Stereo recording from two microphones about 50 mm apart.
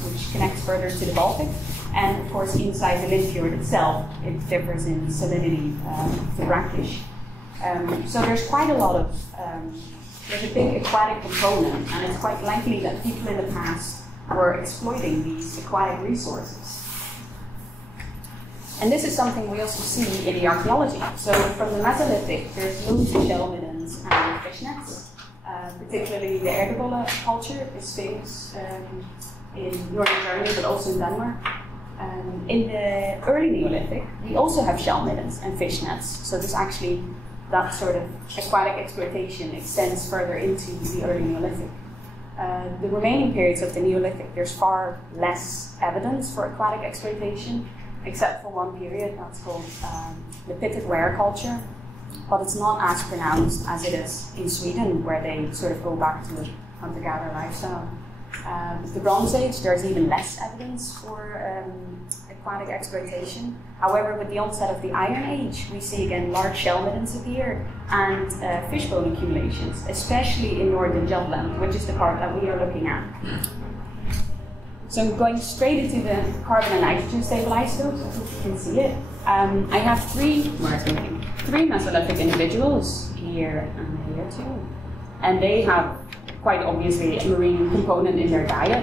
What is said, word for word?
which connects further to the Baltic. And of course, inside the Limfjord itself, it differs in salinity um, to brackish. Um, so there's quite a lot of, um, there's a big aquatic component, and it's quite likely that people in the past were exploiting these aquatic resources. And this is something we also see in the archaeology. So from the Mesolithic, there's loads of shell middens and fishnets. Uh, particularly the Erdegolle culture is famous um, in northern Germany, but also in Denmark. Um, in the early Neolithic, we also have shell middens and fishnets. So this actually, that sort of aquatic exploitation extends further into the early Neolithic. Uh, the remaining periods of the Neolithic, there's far less evidence for aquatic exploitation, except for one period that's called um, the Pitted Ware culture. But it's not as pronounced as it is in Sweden, where they sort of go back to a hunter-gatherer lifestyle. Um, the Bronze Age, there's even less evidence for um, aquatic exploitation. However, with the onset of the Iron Age, we see again large shell middens appear and uh, fishbone accumulations, especially in northern Jutland, which is the part that we are looking at. So I'm going straight into the carbon and nitrogen stable isotopes. I hope you can see it. Um, I have three, three Mesolithic individuals here and here too, and they have quite obviously a marine component in their diet.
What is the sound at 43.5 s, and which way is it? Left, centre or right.
Speech, centre.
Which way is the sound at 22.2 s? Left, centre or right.
Centre.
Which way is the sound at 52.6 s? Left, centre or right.
Centre.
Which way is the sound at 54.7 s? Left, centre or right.
Centre.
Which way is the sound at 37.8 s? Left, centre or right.
Centre.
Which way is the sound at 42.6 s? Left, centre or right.
Centre.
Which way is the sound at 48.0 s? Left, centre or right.
Centre.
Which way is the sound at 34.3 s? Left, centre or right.
Centre.